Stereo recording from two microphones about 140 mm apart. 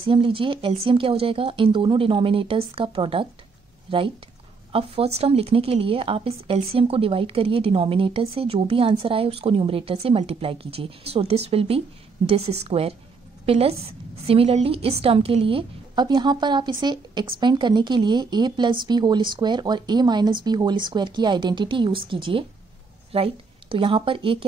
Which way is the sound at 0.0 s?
40° right (ahead or behind).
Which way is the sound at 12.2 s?
45° right (ahead or behind).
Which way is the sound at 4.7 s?
45° right (ahead or behind).